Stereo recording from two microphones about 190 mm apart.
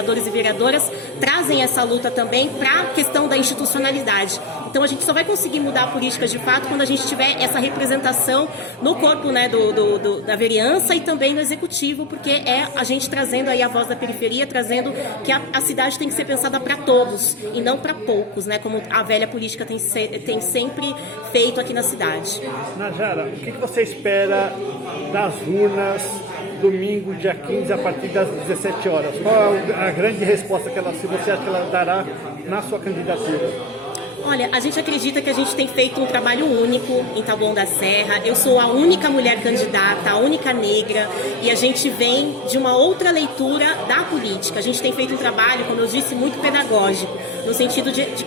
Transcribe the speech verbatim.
Vereadores e vereadoras trazem essa luta também para a questão da institucionalidade. Então a gente só vai conseguir mudar a política de fato quando a gente tiver essa representação no corpo, né, do, do, do, da vereança e também no executivo, porque é a gente trazendo aí a voz da periferia, trazendo que a, a cidade tem que ser pensada para todos e não para poucos, né, como a velha política tem, ser, tem sempre feito aqui na cidade. Najara, o que você espera das urnas domingo, dia quinze, a partir das dezessete horas? Qual é a grande resposta que ela, se você acha que ela dará na sua candidatura? Olha, a gente acredita que a gente tem feito um trabalho único em Taboão da Serra. Eu sou a única mulher candidata, a única negra, e a gente vem de uma outra leitura da política. A gente tem feito um trabalho, como eu disse, muito pedagógico, no sentido de, de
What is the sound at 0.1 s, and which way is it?
A woman's voice, 65° left (ahead or behind).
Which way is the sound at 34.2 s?
60° left (ahead or behind).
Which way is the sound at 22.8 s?
15° right (ahead or behind).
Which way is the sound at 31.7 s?
10° right (ahead or behind).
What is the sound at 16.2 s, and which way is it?
A woman's voice, 65° left (ahead or behind).